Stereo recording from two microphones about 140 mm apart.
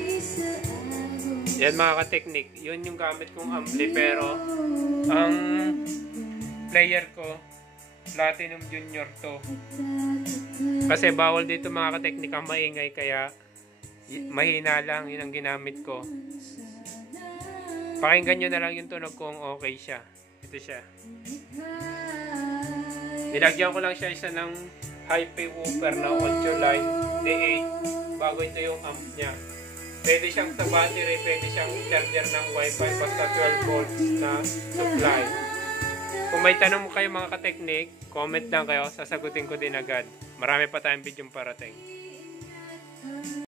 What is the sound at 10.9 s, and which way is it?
Speech, 15° left (ahead or behind).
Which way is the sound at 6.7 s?
10° left (ahead or behind).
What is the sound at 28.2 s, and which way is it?
Music, 25° right (ahead or behind).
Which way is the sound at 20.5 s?
5° left (ahead or behind).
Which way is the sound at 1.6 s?
15° right (ahead or behind).